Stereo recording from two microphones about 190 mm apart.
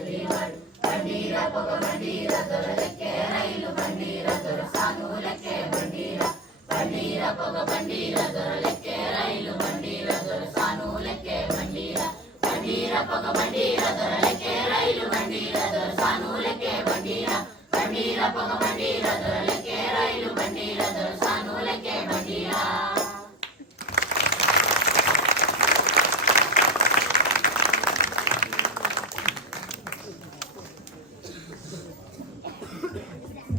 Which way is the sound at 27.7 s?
45° left (ahead or behind).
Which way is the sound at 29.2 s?
5° right (ahead or behind).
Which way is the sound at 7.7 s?
Centre (ahead or behind).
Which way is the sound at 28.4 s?
45° right (ahead or behind).